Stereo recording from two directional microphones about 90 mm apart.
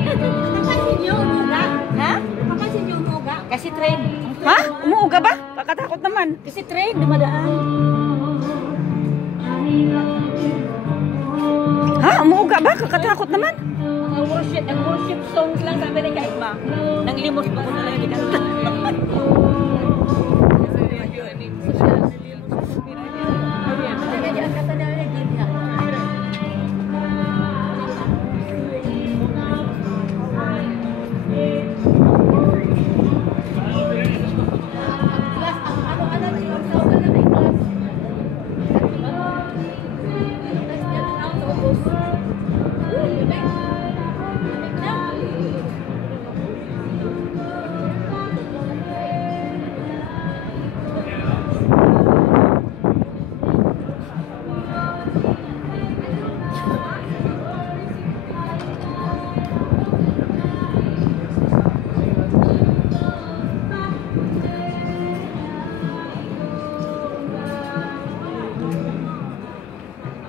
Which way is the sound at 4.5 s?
20° right (ahead or behind).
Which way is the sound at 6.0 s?
25° right (ahead or behind).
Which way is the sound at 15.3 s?
10° right (ahead or behind).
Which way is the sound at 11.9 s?
15° right (ahead or behind).